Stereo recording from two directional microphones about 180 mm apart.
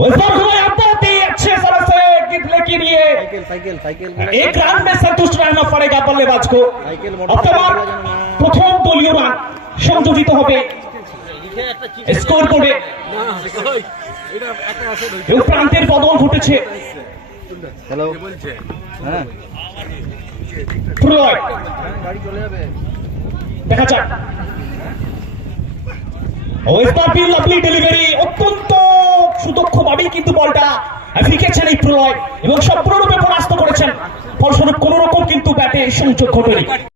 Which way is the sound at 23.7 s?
65° right (ahead or behind).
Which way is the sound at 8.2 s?
60° right (ahead or behind).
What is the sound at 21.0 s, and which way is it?
Speech, 65° right (ahead or behind).